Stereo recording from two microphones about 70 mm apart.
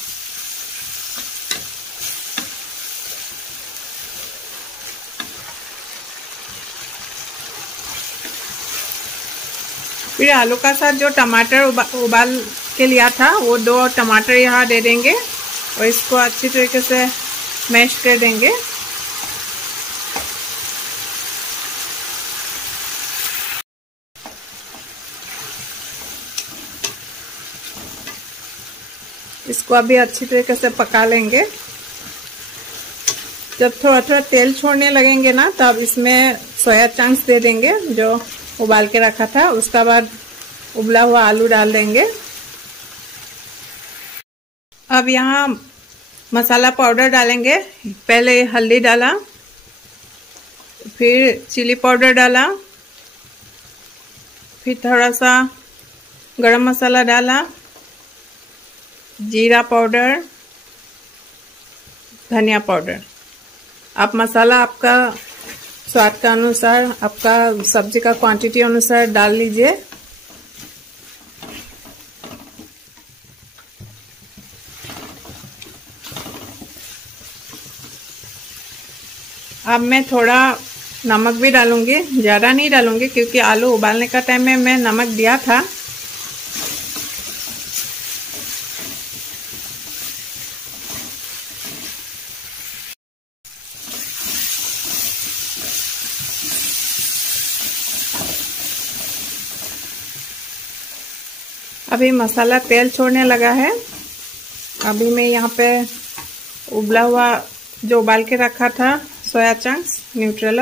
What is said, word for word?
फिर आलू का साथ जो टमाटर उबा, उबाल के लिया था वो दो टमाटर यहाँ दे देंगे और इसको अच्छी तरीके से मैश कर देंगे। इसको अभी अच्छी तरीके से पका लेंगे। जब थोड़ा थोड़ा तेल छोड़ने लगेंगे ना तब इसमें सोया चंक्स दे देंगे जो उबाल के रखा था। उसका बाद उबला हुआ आलू डाल देंगे। अब यहाँ मसाला पाउडर डालेंगे। पहले हल्दी डाला, फिर चिली पाउडर डाला, फिर थोड़ा सा गरम मसाला डाला, जीरा पाउडर, धनिया पाउडर। आप मसाला आपका स्वाद के अनुसार, आपका सब्जी का क्वांटिटी अनुसार डाल लीजिए। अब मैं थोड़ा नमक भी डालूंगी, ज़्यादा नहीं डालूंगी क्योंकि आलू उबालने का टाइम में मैं नमक दिया था। अभी मसाला तेल छोड़ने लगा है। अभी मैं यहाँ पे उबला हुआ जो उबाल के रखा था सोया चंक्स न्यूट्रेला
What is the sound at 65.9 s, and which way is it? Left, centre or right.
Speech, right.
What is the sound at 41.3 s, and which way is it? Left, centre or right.
Speech, right.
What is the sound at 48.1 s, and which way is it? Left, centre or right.
Speech, centre.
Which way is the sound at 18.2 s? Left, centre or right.
Right.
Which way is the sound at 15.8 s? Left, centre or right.
Left.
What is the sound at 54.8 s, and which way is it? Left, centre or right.
Speech, centre.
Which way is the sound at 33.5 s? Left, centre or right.
Right.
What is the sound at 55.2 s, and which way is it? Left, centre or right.
Speech, centre.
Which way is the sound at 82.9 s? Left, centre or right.
Centre.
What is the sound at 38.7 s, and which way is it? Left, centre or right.
Speech, right.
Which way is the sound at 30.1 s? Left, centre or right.
Right.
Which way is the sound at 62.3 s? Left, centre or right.
Centre.